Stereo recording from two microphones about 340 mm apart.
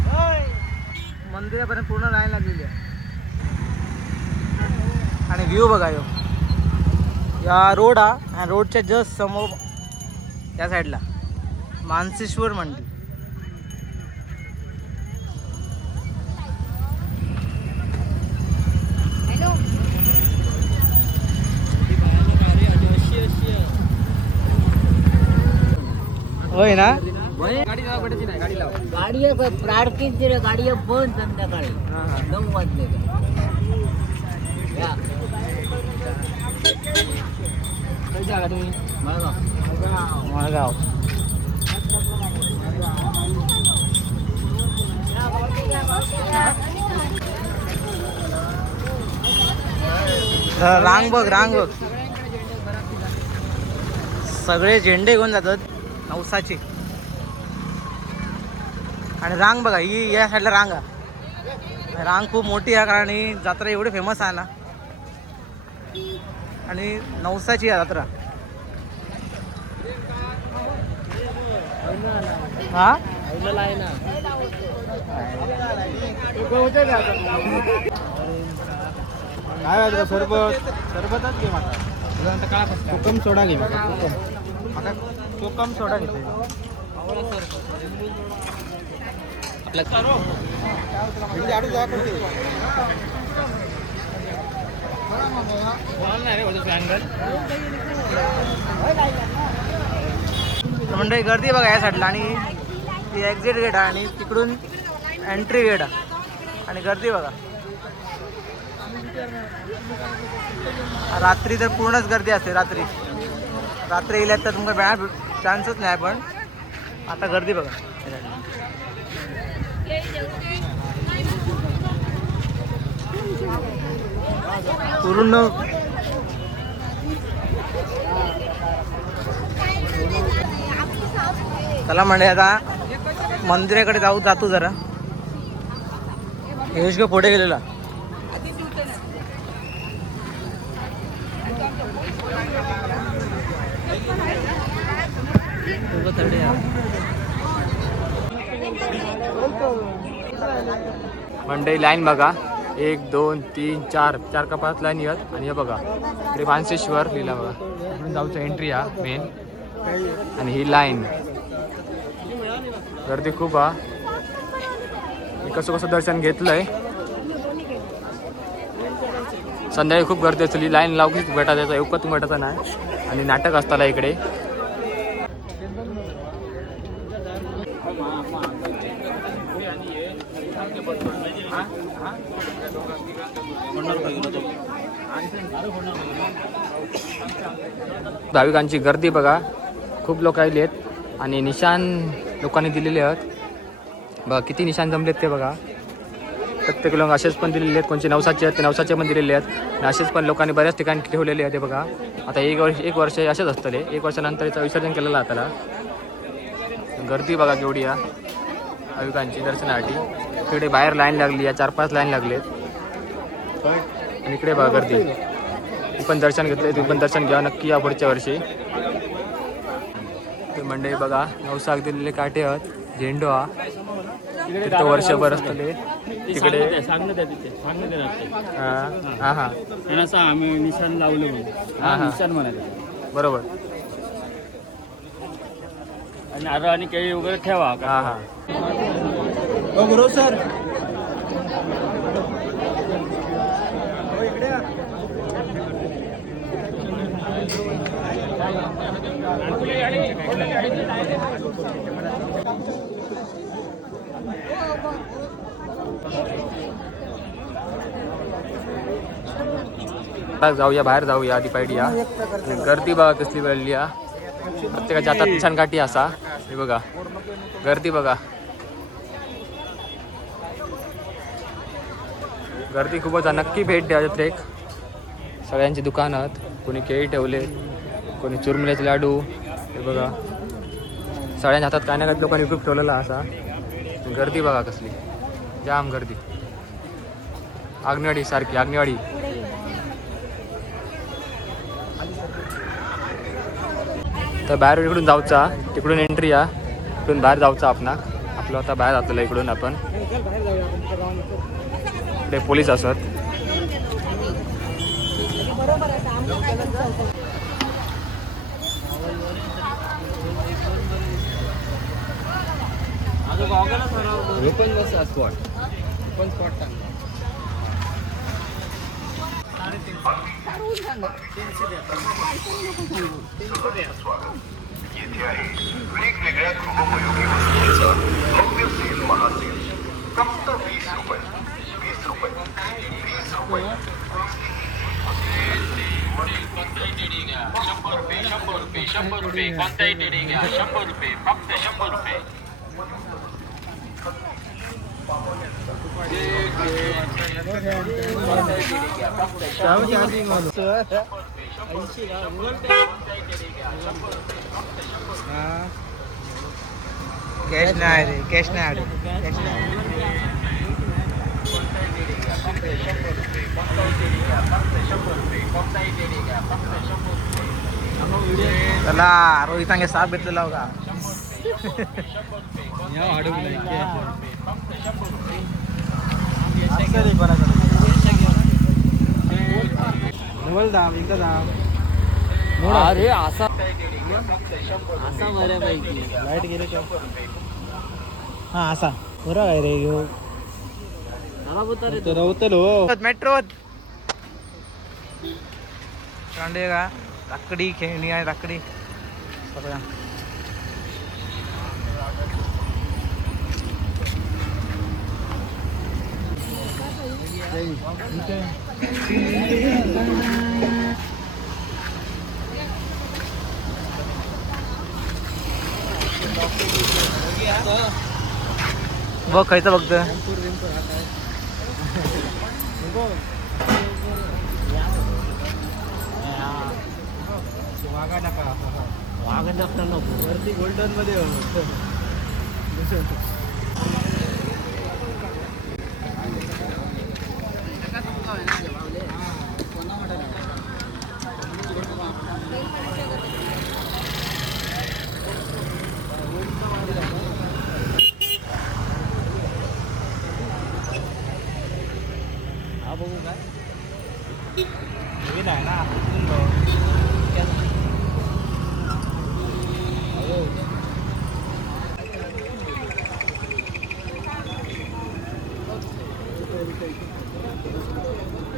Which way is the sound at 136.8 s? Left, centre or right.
Centre.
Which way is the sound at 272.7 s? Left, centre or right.
Centre.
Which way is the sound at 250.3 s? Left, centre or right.
Centre.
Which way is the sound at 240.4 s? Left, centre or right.
Centre.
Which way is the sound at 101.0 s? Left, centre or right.
Centre.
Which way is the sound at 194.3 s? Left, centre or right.
Centre.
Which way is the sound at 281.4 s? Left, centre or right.
Centre.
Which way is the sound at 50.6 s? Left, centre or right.
Centre.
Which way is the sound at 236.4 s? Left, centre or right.
Centre.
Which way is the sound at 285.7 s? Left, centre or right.
Centre.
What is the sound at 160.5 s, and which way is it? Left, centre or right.
Speech, centre.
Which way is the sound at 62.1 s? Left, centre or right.
Centre.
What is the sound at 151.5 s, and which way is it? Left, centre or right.
Speech, centre.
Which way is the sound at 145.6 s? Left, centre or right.
Centre.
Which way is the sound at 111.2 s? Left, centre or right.
Centre.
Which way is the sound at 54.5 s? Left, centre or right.
Centre.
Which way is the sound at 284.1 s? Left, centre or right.
Centre.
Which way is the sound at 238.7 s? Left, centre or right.
Centre.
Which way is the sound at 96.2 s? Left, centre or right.
Right.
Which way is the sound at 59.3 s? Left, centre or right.
Centre.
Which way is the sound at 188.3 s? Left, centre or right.
Centre.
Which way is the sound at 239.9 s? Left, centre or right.
Centre.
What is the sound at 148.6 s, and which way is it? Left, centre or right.
Chatter, centre.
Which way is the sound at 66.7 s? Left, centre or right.
Centre.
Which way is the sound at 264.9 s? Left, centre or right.
Centre.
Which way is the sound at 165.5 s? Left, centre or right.
Centre.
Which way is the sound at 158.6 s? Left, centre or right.
Centre.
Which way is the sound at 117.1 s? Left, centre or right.
Centre.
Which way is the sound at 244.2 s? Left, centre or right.
Centre.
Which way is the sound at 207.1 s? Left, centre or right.
Centre.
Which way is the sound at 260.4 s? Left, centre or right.
Centre.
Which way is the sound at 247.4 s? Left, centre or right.
Centre.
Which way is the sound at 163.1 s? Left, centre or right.
Centre.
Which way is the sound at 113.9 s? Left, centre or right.
Centre.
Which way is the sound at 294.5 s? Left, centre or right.
Centre.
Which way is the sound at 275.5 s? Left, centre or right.
Centre.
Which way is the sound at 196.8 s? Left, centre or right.
Centre.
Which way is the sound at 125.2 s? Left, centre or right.
Centre.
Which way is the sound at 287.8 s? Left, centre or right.
Centre.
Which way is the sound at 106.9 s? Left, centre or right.
Centre.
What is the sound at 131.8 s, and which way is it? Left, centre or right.
Speech, centre.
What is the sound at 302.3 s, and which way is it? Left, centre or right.
Speech, centre.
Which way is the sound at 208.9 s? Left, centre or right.
Centre.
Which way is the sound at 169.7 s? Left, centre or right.
Centre.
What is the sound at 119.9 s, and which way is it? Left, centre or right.
Speech, centre.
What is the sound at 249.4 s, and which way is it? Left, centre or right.
Chatter, centre.